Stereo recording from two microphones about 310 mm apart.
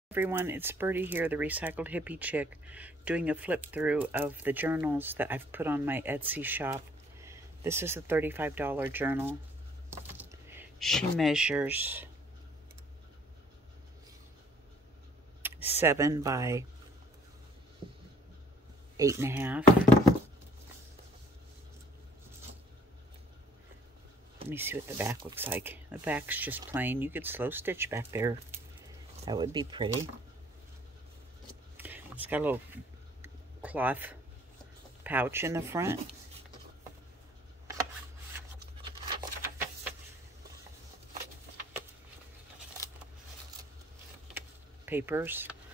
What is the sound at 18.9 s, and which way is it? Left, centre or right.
Speech, centre.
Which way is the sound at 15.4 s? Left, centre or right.
Centre.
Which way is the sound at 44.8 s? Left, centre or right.
Centre.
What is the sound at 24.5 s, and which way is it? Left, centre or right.
Speech, centre.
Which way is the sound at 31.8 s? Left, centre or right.
Centre.